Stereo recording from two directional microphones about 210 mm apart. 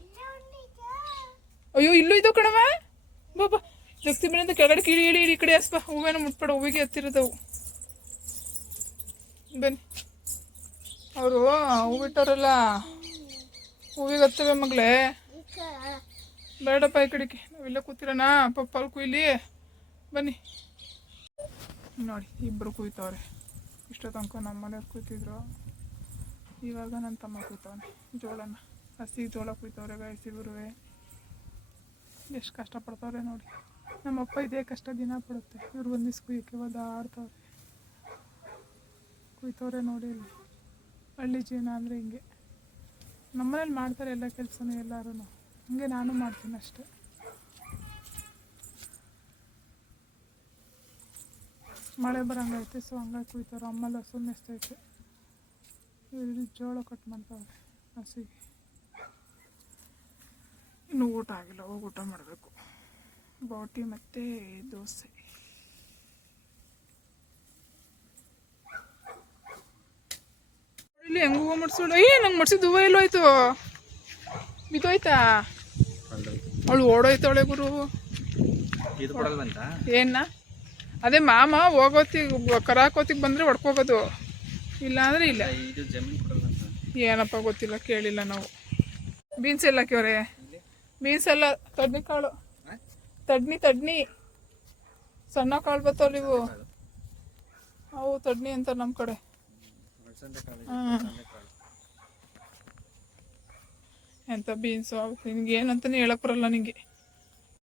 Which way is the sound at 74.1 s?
10° right (ahead or behind).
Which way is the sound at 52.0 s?
Centre (ahead or behind).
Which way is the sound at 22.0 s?
Centre (ahead or behind).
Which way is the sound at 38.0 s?
55° right (ahead or behind).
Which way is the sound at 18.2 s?
5° left (ahead or behind).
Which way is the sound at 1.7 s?
10° left (ahead or behind).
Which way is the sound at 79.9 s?
5° left (ahead or behind).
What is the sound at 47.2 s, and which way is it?
Bow-wow, 55° right (ahead or behind).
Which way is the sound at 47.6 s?
55° right (ahead or behind).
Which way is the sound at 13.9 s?
Centre (ahead or behind).